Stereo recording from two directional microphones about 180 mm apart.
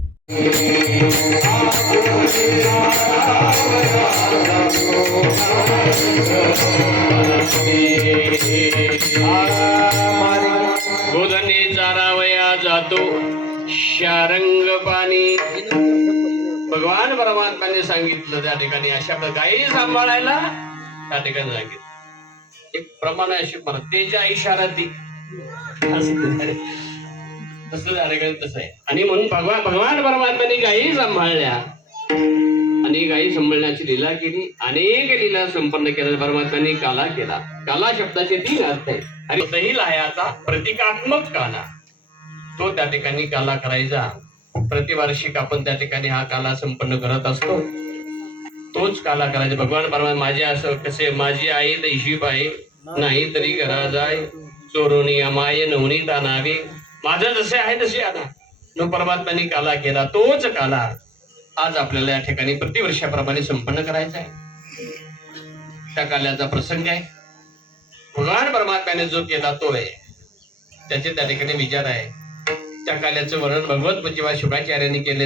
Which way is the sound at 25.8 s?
20° right (ahead or behind).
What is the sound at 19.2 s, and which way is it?
A man's voice, 15° left (ahead or behind).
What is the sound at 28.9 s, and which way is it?
A man's voice, 45° right (ahead or behind).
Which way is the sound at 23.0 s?
10° right (ahead or behind).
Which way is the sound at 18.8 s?
15° left (ahead or behind).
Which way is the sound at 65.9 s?
Centre (ahead or behind).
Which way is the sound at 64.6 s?
50° left (ahead or behind).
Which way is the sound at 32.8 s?
20° right (ahead or behind).